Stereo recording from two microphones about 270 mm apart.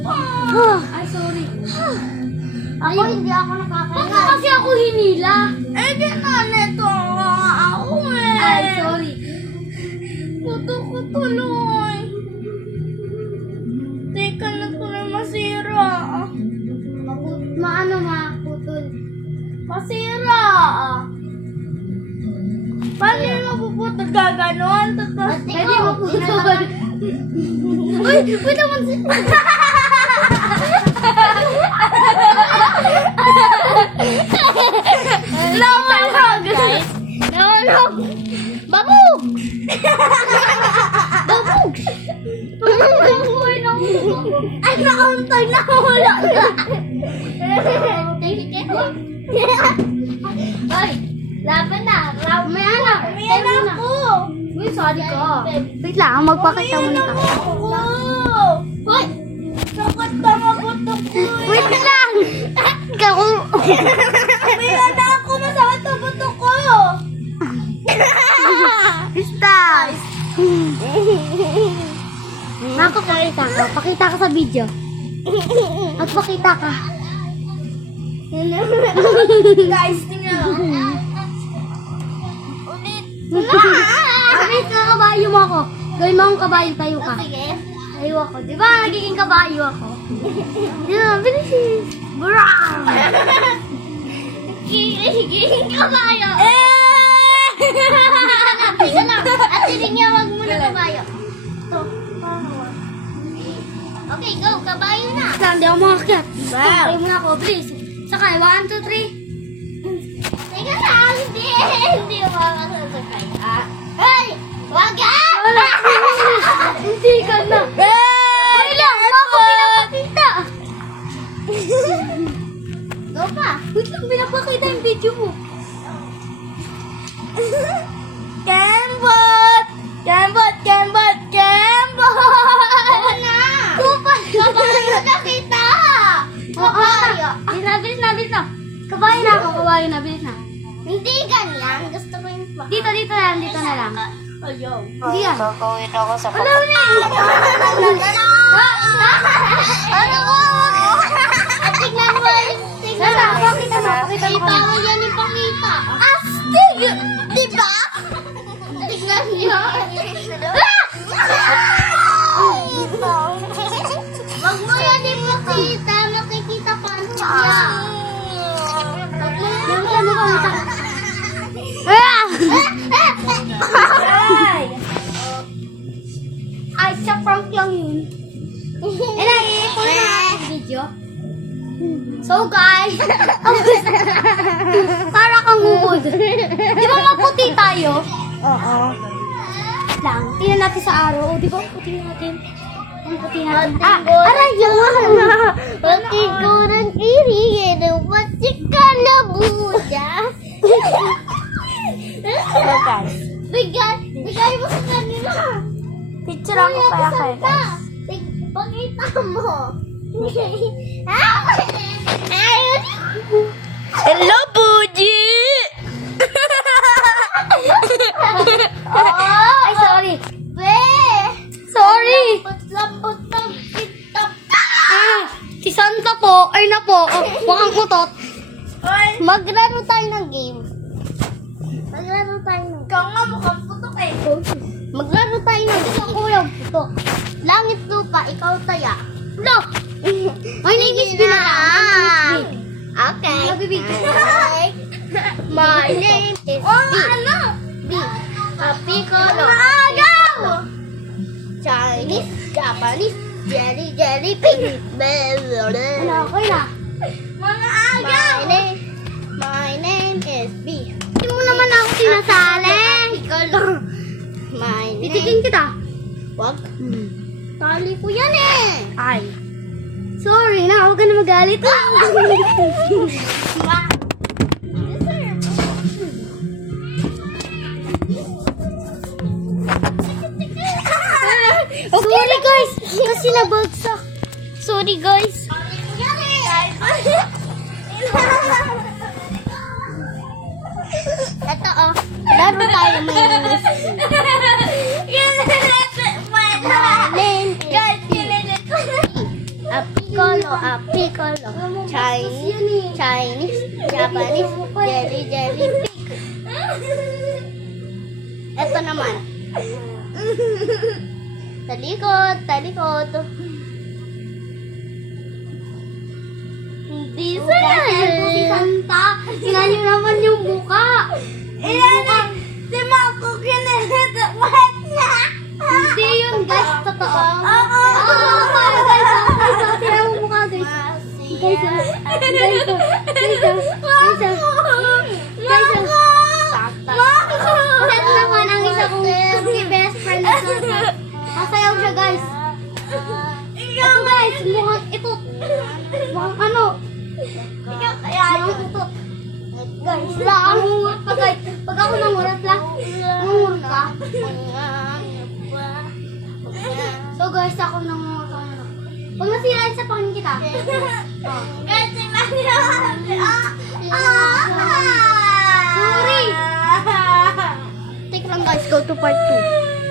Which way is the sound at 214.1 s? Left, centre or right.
Right.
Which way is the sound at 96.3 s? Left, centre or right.
Centre.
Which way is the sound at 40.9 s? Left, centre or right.
Centre.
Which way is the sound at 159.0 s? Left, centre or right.
Centre.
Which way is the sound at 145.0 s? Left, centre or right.
Centre.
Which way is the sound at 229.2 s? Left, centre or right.
Centre.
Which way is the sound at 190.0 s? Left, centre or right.
Centre.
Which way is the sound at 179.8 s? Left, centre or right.
Left.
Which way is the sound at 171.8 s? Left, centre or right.
Centre.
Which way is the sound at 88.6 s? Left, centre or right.
Centre.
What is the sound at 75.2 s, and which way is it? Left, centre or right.
Speech, centre.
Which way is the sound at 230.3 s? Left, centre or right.
Centre.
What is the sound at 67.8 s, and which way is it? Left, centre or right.
Laughter, right.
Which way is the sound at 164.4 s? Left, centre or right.
Centre.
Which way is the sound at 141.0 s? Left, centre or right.
Centre.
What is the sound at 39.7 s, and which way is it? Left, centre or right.
Snicker, centre.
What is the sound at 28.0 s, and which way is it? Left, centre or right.
Speech, centre.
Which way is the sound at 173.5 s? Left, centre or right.
Centre.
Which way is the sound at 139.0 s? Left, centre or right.
Centre.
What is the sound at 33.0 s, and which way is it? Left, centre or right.
Laughter, centre.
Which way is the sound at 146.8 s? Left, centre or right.
Centre.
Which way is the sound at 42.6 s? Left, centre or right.
Right.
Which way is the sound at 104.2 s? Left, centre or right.
Right.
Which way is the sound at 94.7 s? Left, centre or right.
Right.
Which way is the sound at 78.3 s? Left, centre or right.
Centre.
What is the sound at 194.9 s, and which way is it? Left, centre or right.
A child's voice, centre.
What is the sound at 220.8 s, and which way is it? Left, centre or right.
Babbling, centre.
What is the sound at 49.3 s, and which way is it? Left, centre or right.
A woman's voice, centre.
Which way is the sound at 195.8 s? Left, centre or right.
Right.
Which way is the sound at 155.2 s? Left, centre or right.
Centre.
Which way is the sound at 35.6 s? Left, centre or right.
Centre.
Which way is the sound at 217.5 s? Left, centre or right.
Right.